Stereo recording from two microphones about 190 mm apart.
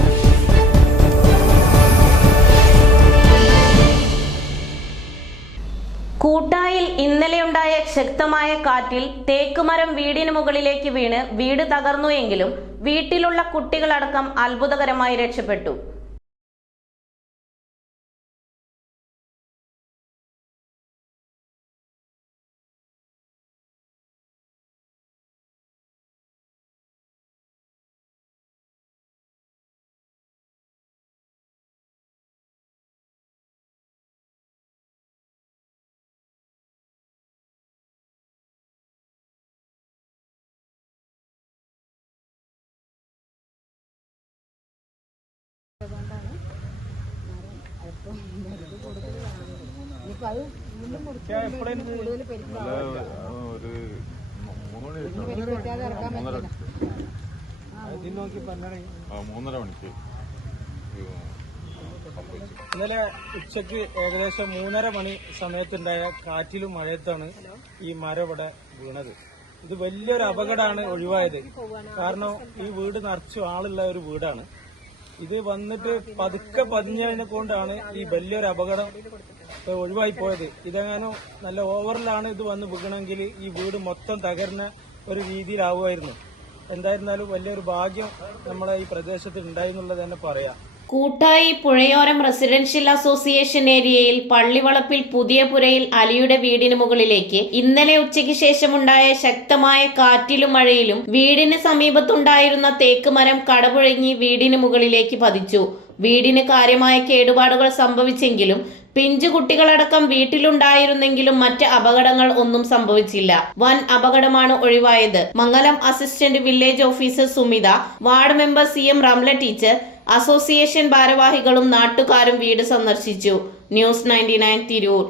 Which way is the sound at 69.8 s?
25° right (ahead or behind).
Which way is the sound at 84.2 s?
30° right (ahead or behind).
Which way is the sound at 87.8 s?
25° right (ahead or behind).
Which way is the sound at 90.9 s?
40° left (ahead or behind).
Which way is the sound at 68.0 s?
35° right (ahead or behind).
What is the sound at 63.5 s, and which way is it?
Speech, 30° right (ahead or behind).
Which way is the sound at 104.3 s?
40° left (ahead or behind).